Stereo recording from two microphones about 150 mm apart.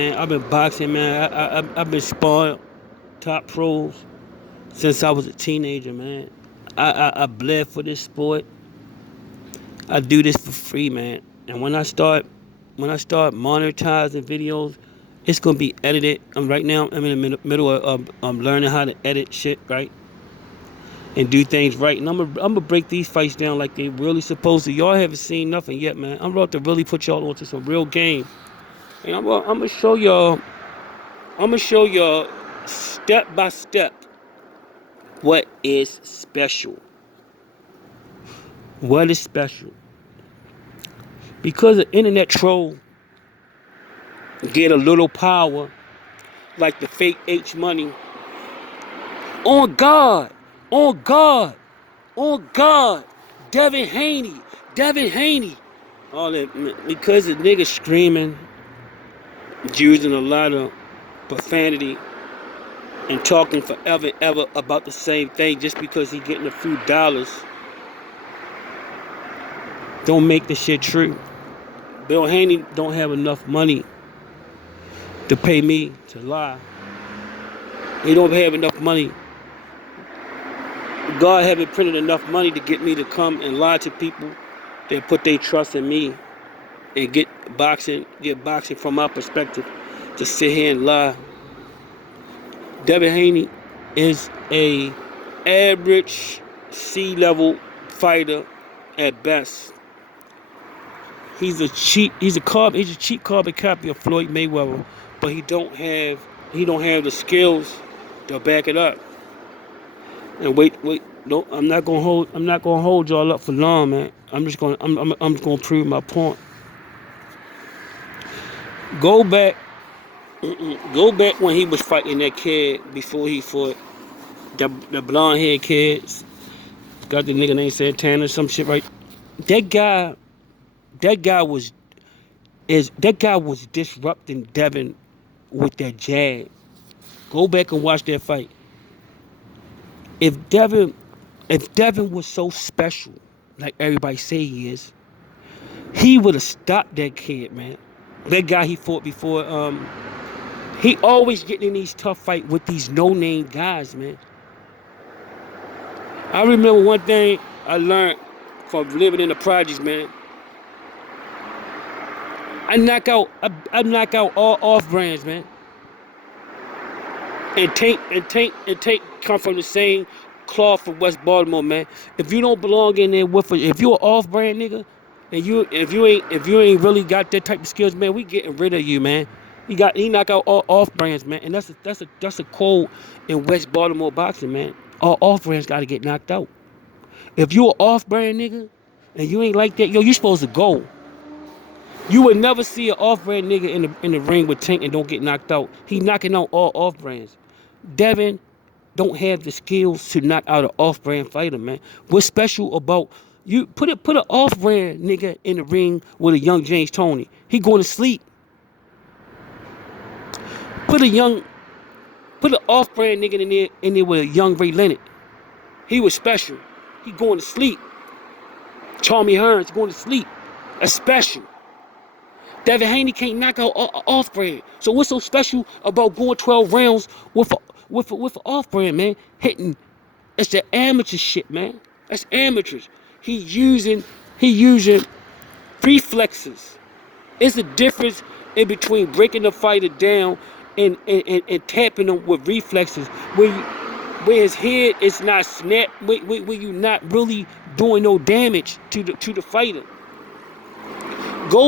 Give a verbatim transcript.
Man, I've been boxing, man. I, I, I've been sparring top pros since I was a teenager, man. I, I, I bled for this sport. I do this for free, man. And when I start, when I start monetizing videos, it's gonna be edited. I'm right now. I'm in the middle, middle of um, I'm learning how to edit shit, right, and do things right. And I'm gonna, I'm gonna break these fights down like they really supposed to. Y'all haven't seen nothing yet, man. I'm about to really put y'all onto some real game. And I'm, I'm gonna show y'all. I'm gonna show y'all step by step what is special. What is special? Because the internet troll get a little power, like the fake H Money. On God, on God, on God, Devin Haney, Devin Haney. All that because the nigga screaming, using a lot of profanity, and talking forever and ever about the same thing just because he getting a few dollars. Don't make the shit true. Bill Haney don't have enough money to pay me to lie. He don't have enough money. God haven't printed enough money to get me to come and lie to people that put their trust in me and get boxing, get boxing from my perspective, to sit here and lie. Devin Haney is a average C-level fighter at best. He's a cheap, he's a carb, he's a cheap carbon copy of Floyd Mayweather, but he don't have, he don't have the skills to back it up. And wait, wait, no, I'm not gonna hold, I'm not gonna hold y'all up for long, man. I'm just gonna, I'm, I'm, I'm just gonna prove my point. Go back, go back when he was fighting that kid before he fought the, the blonde haired kids. Got the nigga named Santana, some shit, right? That guy, that guy was, is that guy was disrupting Devin with that jab. Go back and watch that fight. If Devin, if Devin was so special, like everybody say he is, he would have stopped that kid, man. That guy he fought before, um, he always getting in these tough fights with these no-name guys, man. I remember one thing I learned from living in the projects, man. I knock out, I, I knock out all off brands, man. And Tank and Tank and Tank come from the same cloth from West Baltimore, man. If you don't belong in there with, if you're an off brand nigga, and you if you ain't if you ain't really got that type of skills, man, we getting rid of you, man. He got he knock out all off brands, man, and that's a that's a that's a code in West Baltimore boxing, man. All off brands got to get knocked out. If you an off brand nigga and you ain't like that, yo, you supposed to go. You would never see an off brand nigga in the in the ring with Tank and don't get knocked out. He knocking out all off brands. Devin don't have the skills to knock out an off brand fighter, man. What's special about you? Put it put an off brand nigga in the ring with a young James Toney. He going to sleep. Put a young, put an off brand nigga in there in there with a young Ray Leonard. He was special. He going to sleep. Tommy Hearns going to sleep. That's special. Devin Haney can't knock out off brand. So what's so special about going twelve rounds with a, with a, with an off brand, man? Hitting, it's the amateur shit, man. That's amateurs. He using he using reflexes. It's a difference in between breaking the fighter down and and, and, and tapping them with reflexes, where you, where his head is not snap, where, where, where you not really doing no damage to the to the fighter.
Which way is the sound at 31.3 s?
65° left (ahead or behind).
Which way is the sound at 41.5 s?
35° left (ahead or behind).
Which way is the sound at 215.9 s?
55° left (ahead or behind).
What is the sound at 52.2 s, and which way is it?
Speech, 30° left (ahead or behind).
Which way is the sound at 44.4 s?
70° left (ahead or behind).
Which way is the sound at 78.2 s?
65° left (ahead or behind).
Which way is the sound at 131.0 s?
60° left (ahead or behind).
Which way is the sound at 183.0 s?
80° left.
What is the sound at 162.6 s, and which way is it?
Speech, 65° left (ahead or behind).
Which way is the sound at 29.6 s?
30° left (ahead or behind).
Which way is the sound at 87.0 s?
65° left (ahead or behind).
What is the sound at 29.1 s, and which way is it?
Speech, 45° left (ahead or behind).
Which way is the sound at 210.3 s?
60° left (ahead or behind).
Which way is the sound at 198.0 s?
60° left (ahead or behind).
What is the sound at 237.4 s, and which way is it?
Speech, 60° left (ahead or behind).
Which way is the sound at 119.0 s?
40° left (ahead or behind).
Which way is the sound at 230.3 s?
60° left (ahead or behind).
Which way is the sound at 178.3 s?
65° left (ahead or behind).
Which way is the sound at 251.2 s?
60° left (ahead or behind).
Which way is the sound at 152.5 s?
65° left (ahead or behind).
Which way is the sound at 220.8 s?
55° left (ahead or behind).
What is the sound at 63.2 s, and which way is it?
Speech, 45° left (ahead or behind).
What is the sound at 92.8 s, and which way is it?
Speech, 65° left (ahead or behind).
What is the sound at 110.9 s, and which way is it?
Speech, 50° left (ahead or behind).